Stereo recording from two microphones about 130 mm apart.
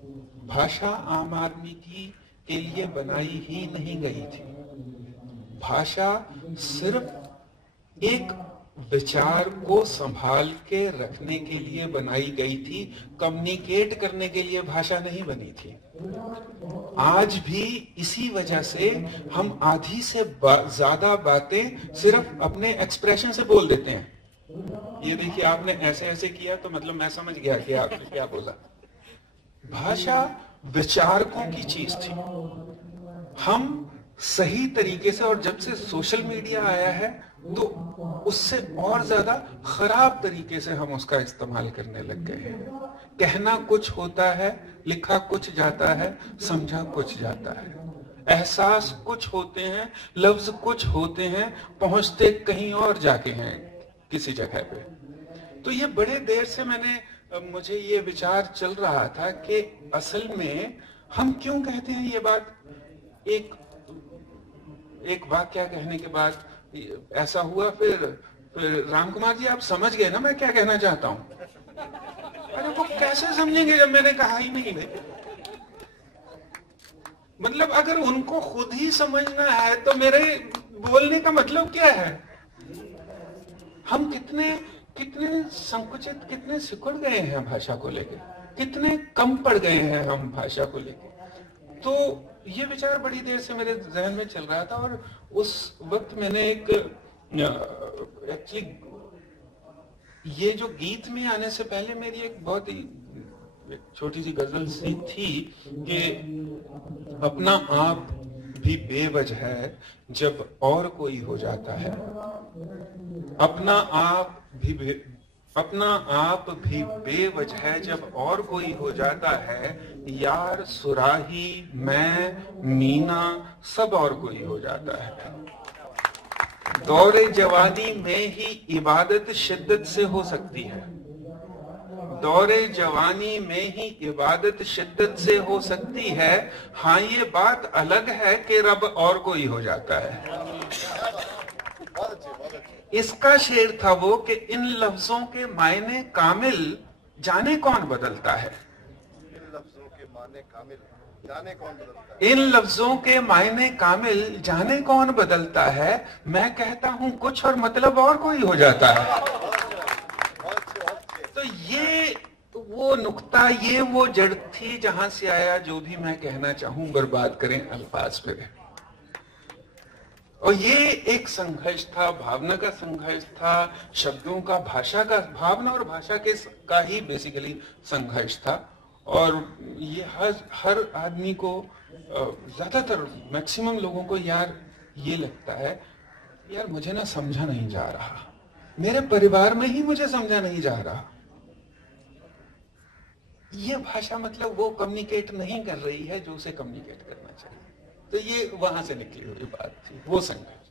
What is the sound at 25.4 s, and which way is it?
A man's voice, 45° left (ahead or behind).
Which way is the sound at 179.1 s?
45° left (ahead or behind).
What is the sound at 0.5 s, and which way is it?
A man's voice, 40° left (ahead or behind).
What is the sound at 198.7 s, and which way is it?
A man's voice, 45° left (ahead or behind).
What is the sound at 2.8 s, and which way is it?
A man's voice, 45° left (ahead or behind).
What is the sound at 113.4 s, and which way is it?
A man's voice, 40° left (ahead or behind).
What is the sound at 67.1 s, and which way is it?
A man's voice, 50° left (ahead or behind).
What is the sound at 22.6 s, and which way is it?
A woman's voice, 40° left (ahead or behind).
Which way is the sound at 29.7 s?
40° left (ahead or behind).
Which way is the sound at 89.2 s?
45° left (ahead or behind).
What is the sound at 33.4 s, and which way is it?
A man's voice, 45° left (ahead or behind).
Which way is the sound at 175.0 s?
40° left (ahead or behind).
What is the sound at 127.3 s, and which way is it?
A man's voice, 40° left (ahead or behind).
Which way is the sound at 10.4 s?
40° left (ahead or behind).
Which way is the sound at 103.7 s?
40° left (ahead or behind).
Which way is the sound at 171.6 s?
50° left (ahead or behind).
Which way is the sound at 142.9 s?
40° left (ahead or behind).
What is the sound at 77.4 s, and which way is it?
A man's voice, 45° left (ahead or behind).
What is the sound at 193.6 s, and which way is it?
Speech, 40° left (ahead or behind).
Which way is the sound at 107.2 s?
40° left (ahead or behind).